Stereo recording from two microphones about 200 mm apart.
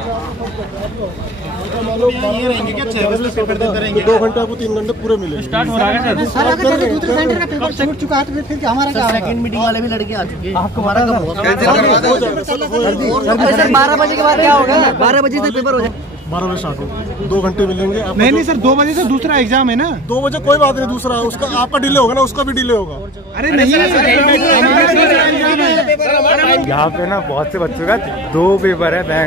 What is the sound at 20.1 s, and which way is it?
Speech, 10° left (ahead or behind).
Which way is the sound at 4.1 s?
10° left (ahead or behind).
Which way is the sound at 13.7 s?
15° right (ahead or behind).